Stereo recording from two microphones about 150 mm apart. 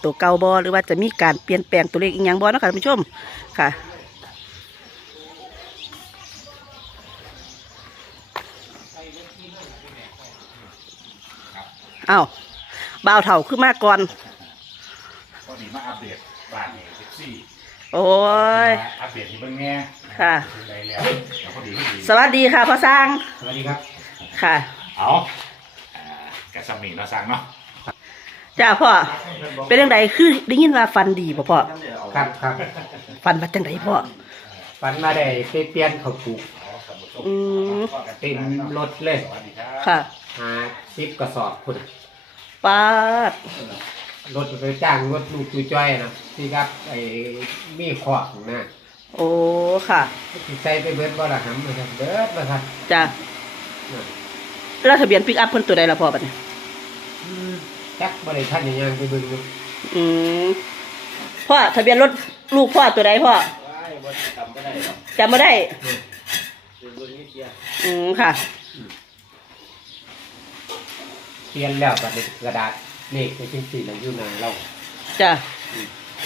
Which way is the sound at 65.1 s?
15° right (ahead or behind).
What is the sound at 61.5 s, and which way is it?
A woman's voice, 20° right (ahead or behind).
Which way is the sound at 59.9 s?
15° right (ahead or behind).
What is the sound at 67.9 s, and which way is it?
Speech, 15° right (ahead or behind).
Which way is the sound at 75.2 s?
Centre (ahead or behind).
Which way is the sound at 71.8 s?
5° right (ahead or behind).